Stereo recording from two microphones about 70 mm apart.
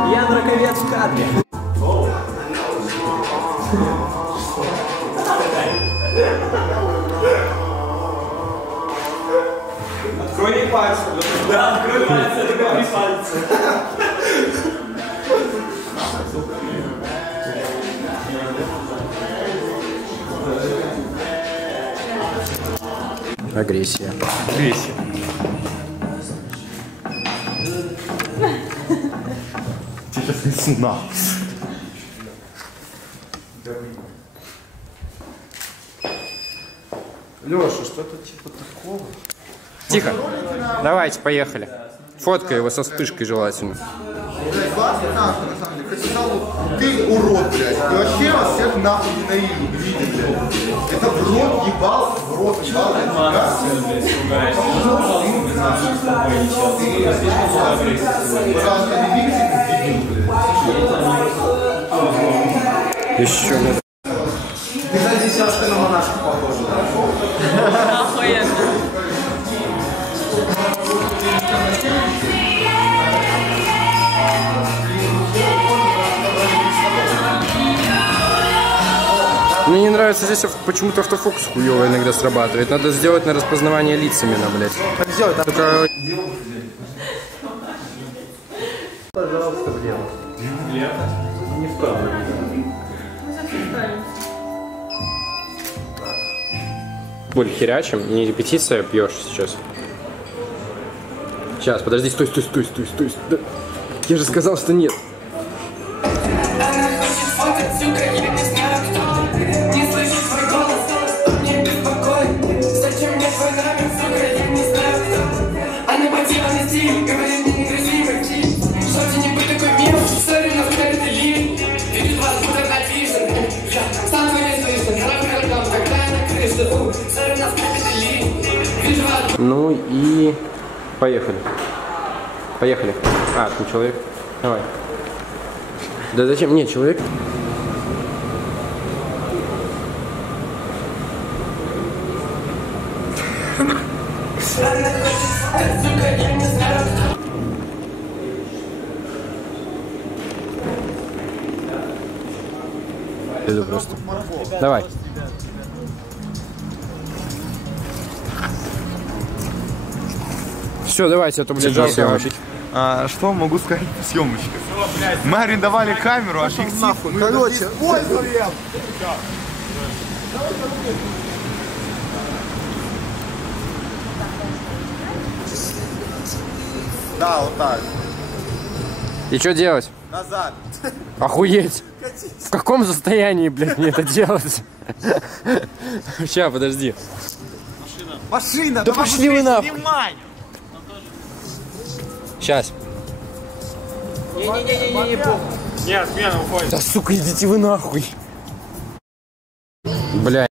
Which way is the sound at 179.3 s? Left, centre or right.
Centre.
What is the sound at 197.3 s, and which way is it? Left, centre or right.
Speech, left.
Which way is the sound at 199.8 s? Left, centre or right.
Right.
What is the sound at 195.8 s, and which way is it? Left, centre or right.
Speech, centre.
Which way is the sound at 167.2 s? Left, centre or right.
Right.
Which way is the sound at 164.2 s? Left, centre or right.
Centre.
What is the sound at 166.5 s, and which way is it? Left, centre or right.
Speech, right.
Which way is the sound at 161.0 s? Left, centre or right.
Right.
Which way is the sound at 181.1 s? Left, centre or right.
Centre.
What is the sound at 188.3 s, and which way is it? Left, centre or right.
A man's voice, left.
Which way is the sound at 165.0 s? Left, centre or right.
Centre.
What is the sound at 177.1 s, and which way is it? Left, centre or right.
Speech, left.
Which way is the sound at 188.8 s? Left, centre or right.
Centre.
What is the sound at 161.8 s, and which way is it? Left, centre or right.
Speech, right.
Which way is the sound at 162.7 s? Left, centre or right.
Centre.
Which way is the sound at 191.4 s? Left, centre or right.
Left.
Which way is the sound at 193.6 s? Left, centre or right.
Left.